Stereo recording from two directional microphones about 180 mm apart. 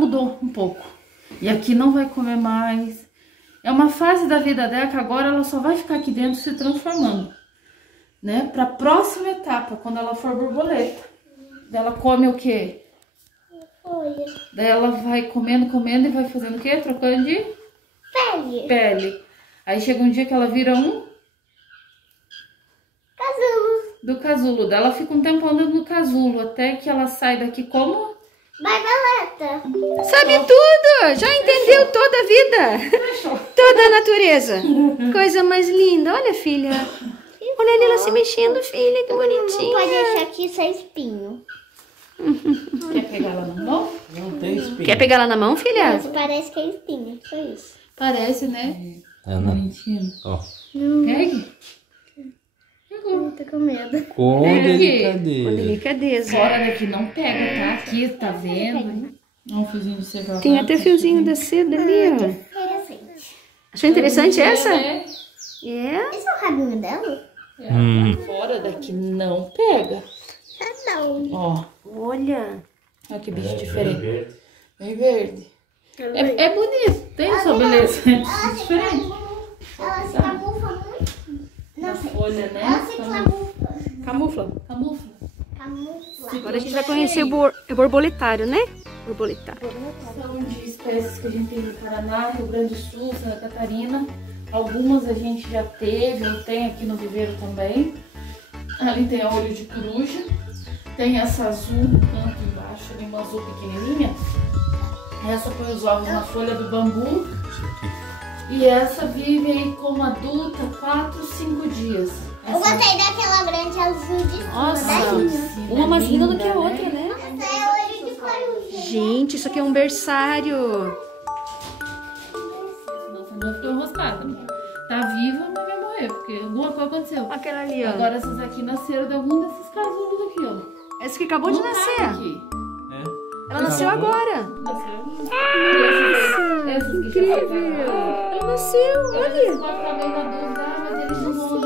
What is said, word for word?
mudou um pouco. E aqui não vai comer mais. É uma fase da vida dela que agora ela só vai ficar aqui dentro se transformando, né? Para a próxima etapa, quando ela for borboleta. Ela come o quê? Folha. Daí ela vai comendo, comendo e vai fazendo o quê? Trocando de pele. Pele. Aí chega um dia que ela vira um casulo. Do casulo. Daí ela fica um tempo andando no casulo, até que ela sai daqui como borboleta. Sabe tudo! Já entendeu toda a vida! Toda a natureza! Coisa mais linda! Olha, filha! Olha ela se mexendo, filha, que bonitinha! Não pode deixar aqui sem espinho. Quer pegar ela na mão? Não tem espinho. Quer pegar ela na mão, filha? Mas parece que é espinho, só isso. Parece, né? É, não. Bonitinho. Ó. Pegue. Pegou. Tô com medo. Com delicadeza. Com delicadeza. Fora daqui, não pega, tá? Aqui, tá vendo? Olha um fiozinho de seda. Tem até fiozinho da seda ali, ó. Interessante. Achou interessante essa? É. Yeah. Esse é o rabinho dela? É. Hum. Fora daqui, não pega. Não. Ó. Olha. Olha que bicho é, diferente. Bem verde. Bem verde. É, é bonito. Tem essa beleza. É diferente. Ela se camufla muito. Na folha, né? Ela se camufla. Camufla. Camufla. Camufla. Agora a gente vai conhecer o bor borboletário, né? Borboletário. São de espécies que a gente tem no Paraná, Rio Grande do Sul, Santa Catarina. Algumas a gente já teve, ou tem aqui no viveiro também. Ali tem a olho de coruja. Tem essa azul no canto embaixo, ali uma azul pequenininha. Essa põe os ovos na folha do bambu. E essa vive aí como adulta quatro, cinco dias. Essa... Eu gostei daquela grande azul de cima. Nossa, uma mais linda do que a outra, né? Essa é a olho de coruja. Gente, isso aqui é um berçário. Nossa, não ficou enroscada. Tá viva, mas vai morrer, porque alguma coisa aconteceu. Aquela ali, ó. Agora essas aqui nasceram de algum desses casulos aqui, ó. Essa que acabou não de nascer. Aqui. É. Ela nasceu agora. Nasceu. Ah, essas, essas que incrível. Já ela nasceu, olha. Eles podem ficar bem na dúvida, mas eles não vão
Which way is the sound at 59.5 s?
35° left (ahead or behind).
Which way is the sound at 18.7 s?
60° left (ahead or behind).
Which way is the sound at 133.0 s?
5° right (ahead or behind).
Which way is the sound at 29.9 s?
Centre (ahead or behind).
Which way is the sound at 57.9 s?
65° left (ahead or behind).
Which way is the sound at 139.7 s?
Centre (ahead or behind).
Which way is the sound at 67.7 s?
45° right (ahead or behind).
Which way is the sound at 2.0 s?
Centre (ahead or behind).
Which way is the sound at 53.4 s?
15° left (ahead or behind).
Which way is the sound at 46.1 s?
30° right (ahead or behind).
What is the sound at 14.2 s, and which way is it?
Speech, 55° left (ahead or behind).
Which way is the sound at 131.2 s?
10° right (ahead or behind).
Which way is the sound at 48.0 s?
30° left (ahead or behind).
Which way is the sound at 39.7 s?
40° right (ahead or behind).